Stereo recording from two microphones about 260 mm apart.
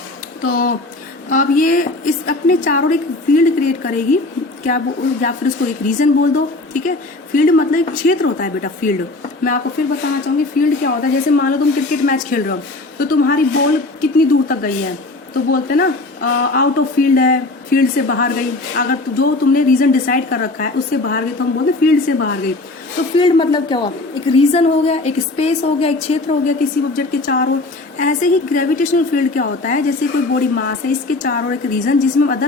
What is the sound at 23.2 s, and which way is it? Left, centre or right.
A woman's voice, centre.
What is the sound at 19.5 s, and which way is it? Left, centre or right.
A woman's voice, left.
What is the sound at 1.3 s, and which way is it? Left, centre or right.
A woman's voice, left.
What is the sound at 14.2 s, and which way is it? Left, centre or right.
A woman's voice, left.